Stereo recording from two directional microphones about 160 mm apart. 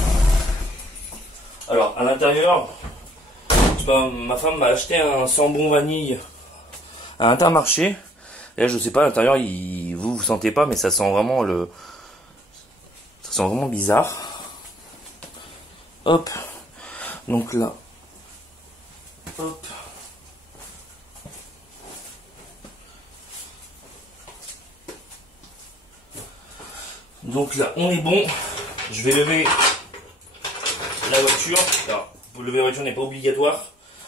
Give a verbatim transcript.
Alors à l'intérieur, ma femme m'a acheté un sambon vanille à Intermarché. Et là je sais pas, à l'intérieur, il... vous vous sentez pas, mais ça sent vraiment le, ça sent vraiment bizarre. Hop, donc là, hop. Donc là, on est bon. Je vais lever la voiture. Alors, pour lever la voiture n'est pas obligatoire.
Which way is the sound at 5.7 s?
50° left (ahead or behind).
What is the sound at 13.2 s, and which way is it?
Speech, 5° left (ahead or behind).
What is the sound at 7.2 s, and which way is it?
Speech, 25° left (ahead or behind).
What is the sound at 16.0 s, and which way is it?
Speech, 30° left (ahead or behind).